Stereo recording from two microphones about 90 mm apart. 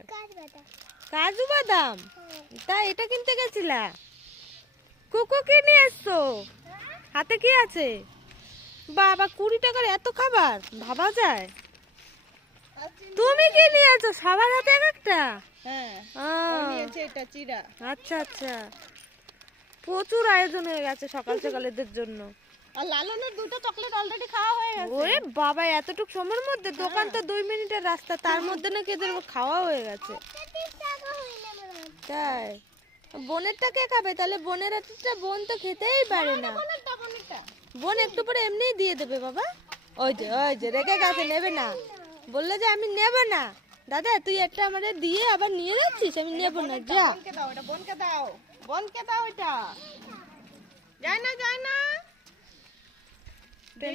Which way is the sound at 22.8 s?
60° right (ahead or behind).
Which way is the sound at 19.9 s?
25° right (ahead or behind).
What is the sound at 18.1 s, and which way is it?
Speech, 20° right (ahead or behind).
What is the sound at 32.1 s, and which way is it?
Speech, 35° right (ahead or behind).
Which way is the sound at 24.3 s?
20° right (ahead or behind).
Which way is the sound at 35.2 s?
55° right (ahead or behind).